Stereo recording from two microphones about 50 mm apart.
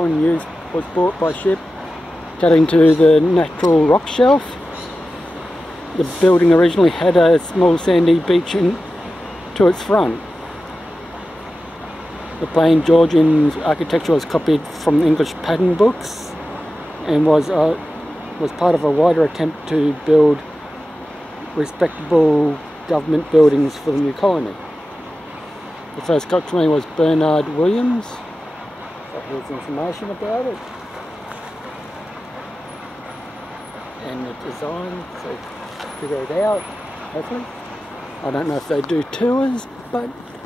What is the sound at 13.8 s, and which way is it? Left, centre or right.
Speech, centre.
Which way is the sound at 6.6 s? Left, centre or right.
Centre.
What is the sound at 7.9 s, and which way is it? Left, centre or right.
Speech, centre.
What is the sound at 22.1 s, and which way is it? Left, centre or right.
Speech, right.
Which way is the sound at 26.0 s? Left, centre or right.
Centre.